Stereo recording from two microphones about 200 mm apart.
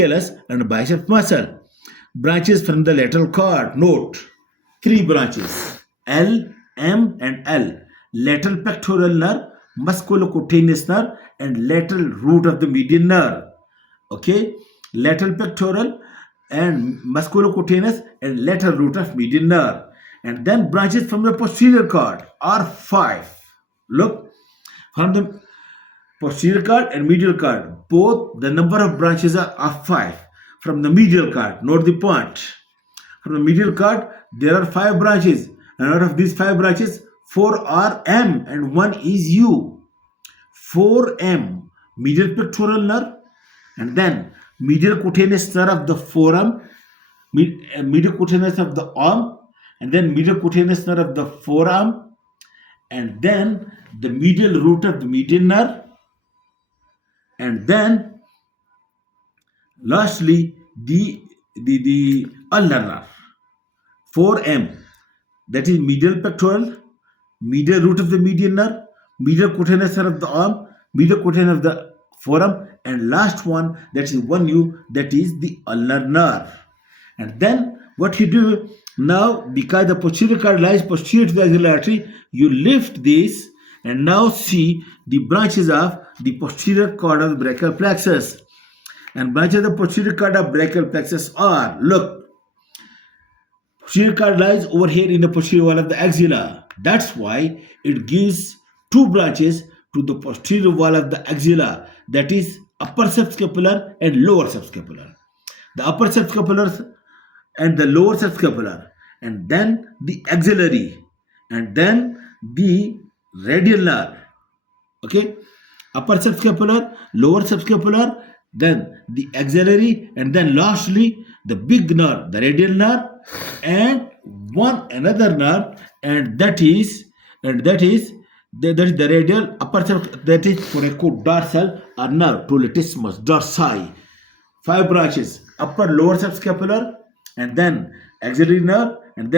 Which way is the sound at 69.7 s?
15° right (ahead or behind).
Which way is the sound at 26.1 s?
15° right (ahead or behind).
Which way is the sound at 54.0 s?
30° right (ahead or behind).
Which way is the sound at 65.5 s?
15° right (ahead or behind).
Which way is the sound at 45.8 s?
30° right (ahead or behind).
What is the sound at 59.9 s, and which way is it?
Speech, 15° right (ahead or behind).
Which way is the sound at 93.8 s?
25° right (ahead or behind).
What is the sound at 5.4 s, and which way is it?
Speech, 10° right (ahead or behind).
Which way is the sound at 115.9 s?
35° right (ahead or behind).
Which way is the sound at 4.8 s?
35° right (ahead or behind).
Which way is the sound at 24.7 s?
30° right (ahead or behind).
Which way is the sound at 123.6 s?
45° right (ahead or behind).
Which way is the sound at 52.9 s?
45° right (ahead or behind).